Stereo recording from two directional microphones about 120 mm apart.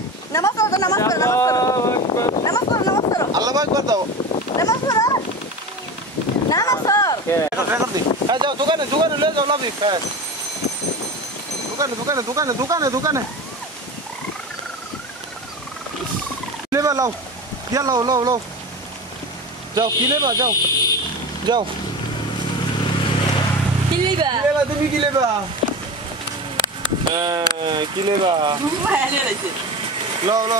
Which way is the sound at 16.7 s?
30° right (ahead or behind).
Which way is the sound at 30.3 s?
35° right (ahead or behind).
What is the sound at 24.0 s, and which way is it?
Speech, 40° right (ahead or behind).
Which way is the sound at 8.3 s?
40° right (ahead or behind).